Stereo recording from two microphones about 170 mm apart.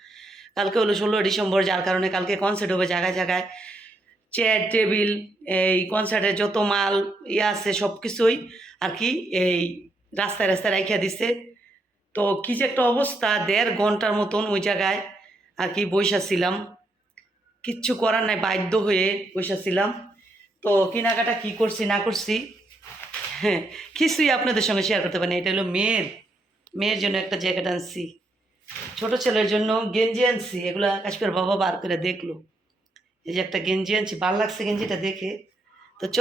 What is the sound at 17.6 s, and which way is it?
A man's voice, 5° left (ahead or behind).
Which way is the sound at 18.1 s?
5° left (ahead or behind).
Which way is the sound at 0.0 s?
Centre (ahead or behind).